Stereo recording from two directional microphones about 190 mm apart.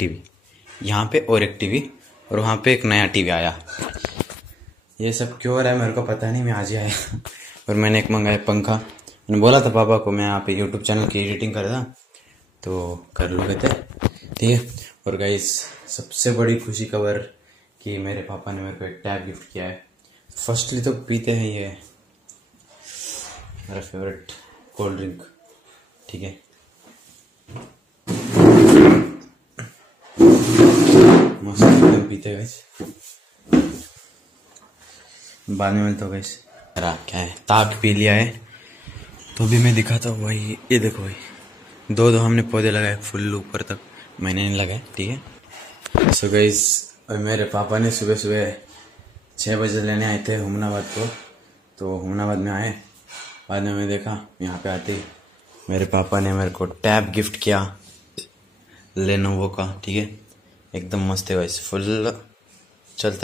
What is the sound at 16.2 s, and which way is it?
Speech, 20° right (ahead or behind).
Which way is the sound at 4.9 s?
35° right (ahead or behind).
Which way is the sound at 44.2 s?
30° right (ahead or behind).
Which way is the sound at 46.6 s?
20° right (ahead or behind).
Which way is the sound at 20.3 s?
25° right (ahead or behind).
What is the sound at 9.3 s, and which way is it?
Speech, 35° right (ahead or behind).